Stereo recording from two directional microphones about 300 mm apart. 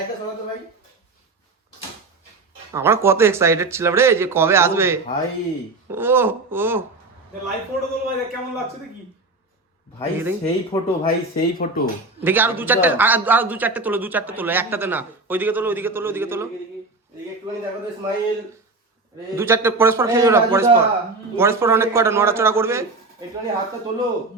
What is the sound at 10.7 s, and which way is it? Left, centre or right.
Speech, centre.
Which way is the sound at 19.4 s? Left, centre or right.
Centre.